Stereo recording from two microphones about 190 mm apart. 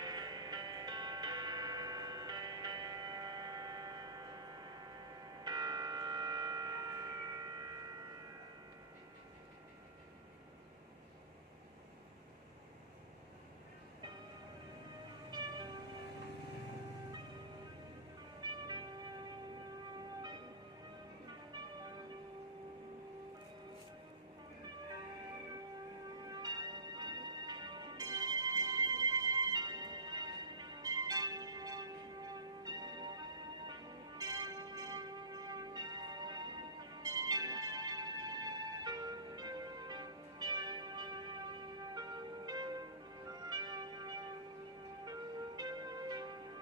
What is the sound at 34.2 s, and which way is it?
Music, 20° right (ahead or behind).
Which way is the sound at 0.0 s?
20° right (ahead or behind).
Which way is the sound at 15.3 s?
20° right (ahead or behind).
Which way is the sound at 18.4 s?
20° right (ahead or behind).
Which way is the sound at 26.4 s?
20° right (ahead or behind).